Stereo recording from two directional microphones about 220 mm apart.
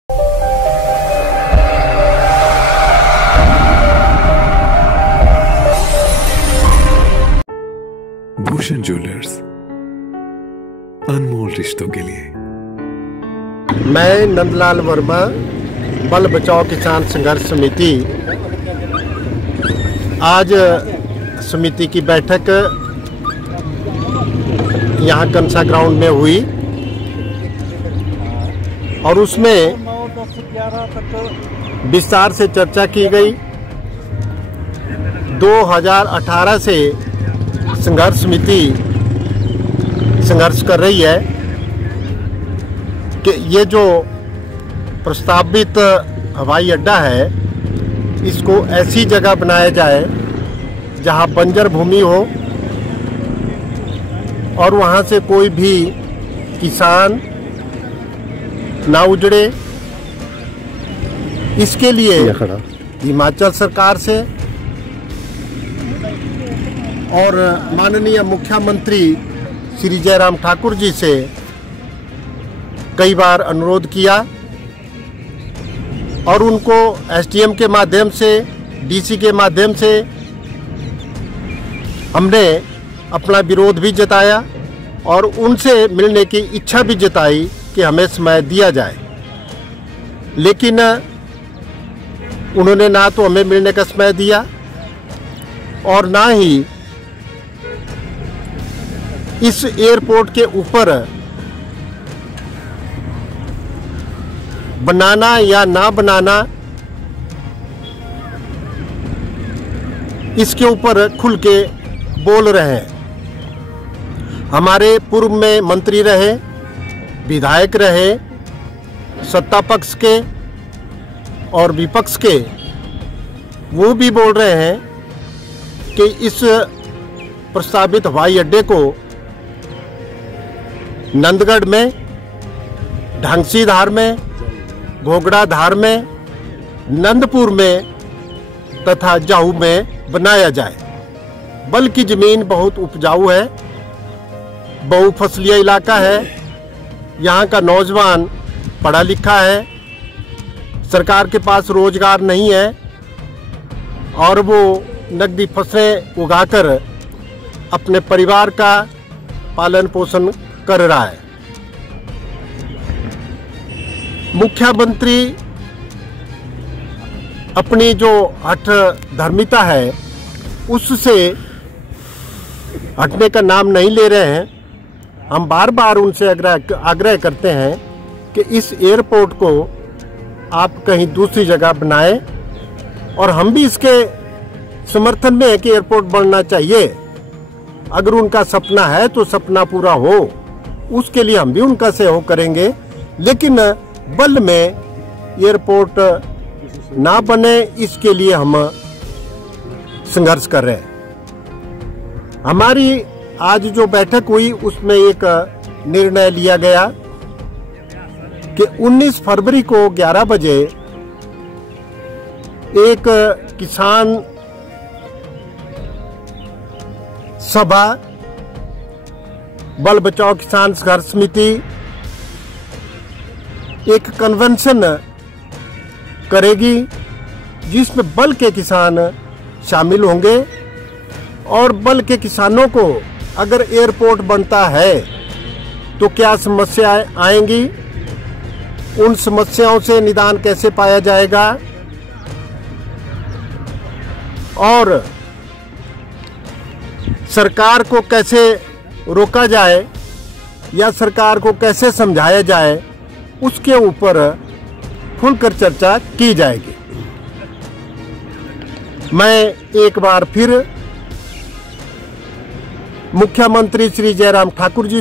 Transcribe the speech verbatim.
Bhushan jewellers, अनमोल रिश्तों के लिए। मैं नंदलाल वर्मा, बल बचाओ किसान संघर्ष समिति। आज समिति की बैठक यहाँ कंसा ग्राउंड में हुई और उसमें विस्तार से चर्चा की गई। दो हज़ार अठारह से संघर्ष समिति संघर्ष कर रही है कि ये जो प्रस्तावित हवाई अड्डा है इसको ऐसी जगह बनाया जाए जहां बंजर भूमि हो और वहां से कोई भी किसान ना उजड़े। इसके लिए हिमाचल सरकार से और माननीय मुख्यमंत्री श्री जयराम ठाकुर जी से कई बार अनुरोध किया और उनको एसडीएम के माध्यम से, डीसी के माध्यम से हमने अपना विरोध भी जताया और उनसे मिलने की इच्छा भी जताई कि हमें समय दिया जाए, लेकिन उन्होंने ना तो हमें मिलने का समय दिया और ना ही इस एयरपोर्ट के ऊपर बनाना या ना बनाना इसके ऊपर खुल के बोल रहे हैं। हमारे पूर्व में मंत्री रहे, विधायक रहे, सत्ता पक्ष के और विपक्ष के, वो भी बोल रहे हैं कि इस प्रस्तावित हवाई अड्डे को नंदगढ़ में, ढंगसी धार में, घोगड़ा धार में, नंदपुर में तथा जाहू में बनाया जाए। बल्कि ज़मीन बहुत उपजाऊ है, बहुफसलीय इलाका है, यहाँ का नौजवान पढ़ा लिखा है, सरकार के पास रोजगार नहीं है और वो नकदी फसलें उगाकर अपने परिवार का पालन पोषण कर रहा है। मुख्यमंत्री अपनी जो हठ धर्मिता है उससे हटने का नाम नहीं ले रहे हैं। हम बार बार उनसे आग्रह आग्रह करते हैं कि इस एयरपोर्ट को आप कहीं दूसरी जगह बनाएं और हम भी इसके समर्थन में है कि एयरपोर्ट बनना चाहिए। अगर उनका सपना है तो सपना पूरा हो, उसके लिए हम भी उनका सहयोग करेंगे, लेकिन बल में एयरपोर्ट ना बने इसके लिए हम संघर्ष कर रहे हैं। हमारी आज जो बैठक हुई उसमें एक निर्णय लिया गया कि उन्नीस फरवरी को ग्यारह बजे एक किसान सभा बल बचाओ किसान संघर्ष समिति एक कन्वेंशन करेगी जिसमें बल के किसान शामिल होंगे और बल के किसानों को अगर एयरपोर्ट बनता है तो क्या समस्याएं आएंगी, उन समस्याओं से निदान कैसे पाया जाएगा और सरकार को कैसे रोका जाए या सरकार को कैसे समझाया जाए, उसके ऊपर खुलकर चर्चा की जाएगी। मैं एक बार फिर मुख्यमंत्री श्री जयराम ठाकुर जी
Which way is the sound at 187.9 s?
10° left (ahead or behind).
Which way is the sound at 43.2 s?
5° left (ahead or behind).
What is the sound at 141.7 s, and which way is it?
Speech, 5° left (ahead or behind).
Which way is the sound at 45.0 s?
5° left (ahead or behind).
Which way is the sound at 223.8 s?
15° left (ahead or behind).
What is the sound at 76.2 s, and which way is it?
Speech, centre (ahead or behind).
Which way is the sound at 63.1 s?
15° left (ahead or behind).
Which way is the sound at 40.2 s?
Centre (ahead or behind).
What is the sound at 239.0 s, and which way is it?
Speech, 15° left (ahead or behind).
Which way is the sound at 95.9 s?
Centre (ahead or behind).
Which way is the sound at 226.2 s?
10° left (ahead or behind).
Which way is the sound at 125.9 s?
Centre (ahead or behind).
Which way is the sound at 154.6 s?
5° left (ahead or behind).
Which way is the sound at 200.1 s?
10° left (ahead or behind).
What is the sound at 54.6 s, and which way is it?
Speech, 5° left (ahead or behind).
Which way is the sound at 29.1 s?
Centre (ahead or behind).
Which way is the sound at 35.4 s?
5° left (ahead or behind).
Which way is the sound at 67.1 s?
50° left (ahead or behind).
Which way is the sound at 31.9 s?
10° left (ahead or behind).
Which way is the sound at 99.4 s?
Centre (ahead or behind).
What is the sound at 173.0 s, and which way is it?
Speech, 5° left (ahead or behind).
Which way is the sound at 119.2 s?
5° left (ahead or behind).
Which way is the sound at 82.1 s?
Centre (ahead or behind).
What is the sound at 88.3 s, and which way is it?
A man's voice, 5° left (ahead or behind).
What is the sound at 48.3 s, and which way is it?
A man's voice, 5° left (ahead or behind).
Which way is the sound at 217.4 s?
15° left (ahead or behind).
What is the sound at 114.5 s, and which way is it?
A man's voice, centre (ahead or behind).